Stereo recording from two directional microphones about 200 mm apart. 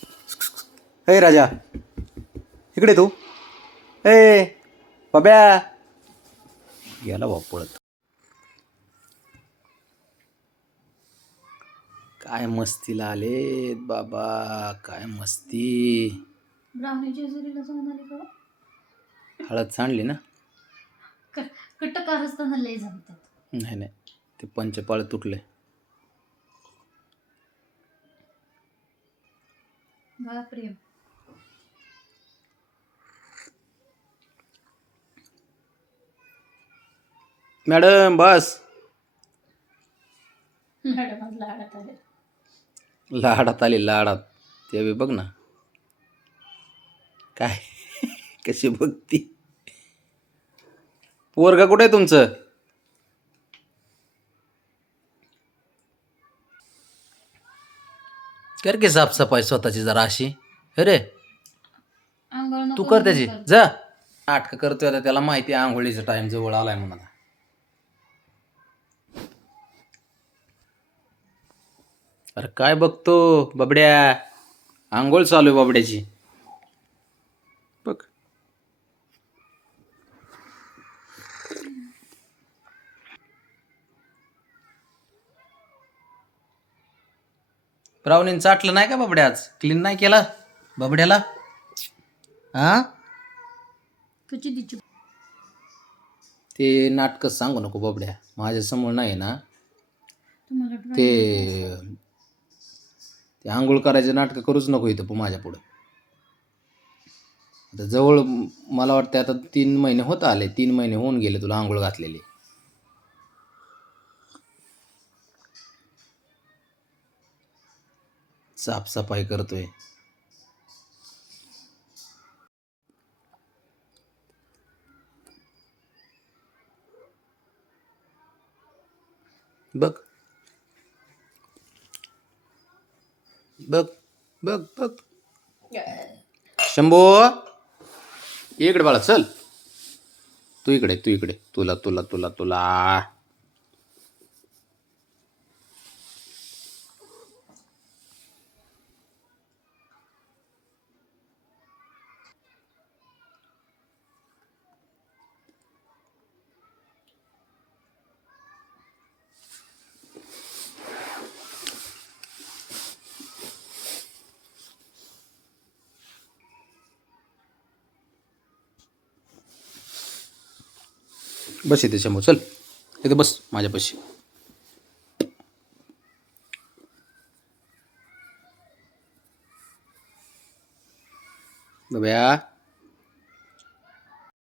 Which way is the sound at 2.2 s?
15° right (ahead or behind).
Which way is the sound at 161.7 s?
Centre (ahead or behind).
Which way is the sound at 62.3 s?
25° left (ahead or behind).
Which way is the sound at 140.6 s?
15° left (ahead or behind).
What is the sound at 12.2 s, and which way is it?
Speech, 10° right (ahead or behind).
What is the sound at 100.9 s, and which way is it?
Speech, 20° left (ahead or behind).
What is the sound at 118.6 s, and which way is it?
Speech, 15° left (ahead or behind).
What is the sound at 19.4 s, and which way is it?
Speech, 10° right (ahead or behind).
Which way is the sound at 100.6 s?
40° left (ahead or behind).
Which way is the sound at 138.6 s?
5° left (ahead or behind).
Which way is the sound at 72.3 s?
10° right (ahead or behind).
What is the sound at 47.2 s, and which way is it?
Cat, 5° right (ahead or behind).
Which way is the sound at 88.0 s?
5° right (ahead or behind).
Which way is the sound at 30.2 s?
20° left (ahead or behind).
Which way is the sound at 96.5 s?
20° left (ahead or behind).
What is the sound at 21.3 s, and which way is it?
A woman's voice, 20° left (ahead or behind).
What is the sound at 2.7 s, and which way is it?
Speech, 15° right (ahead or behind).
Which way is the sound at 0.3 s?
15° right (ahead or behind).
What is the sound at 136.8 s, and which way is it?
Speech, 5° right (ahead or behind).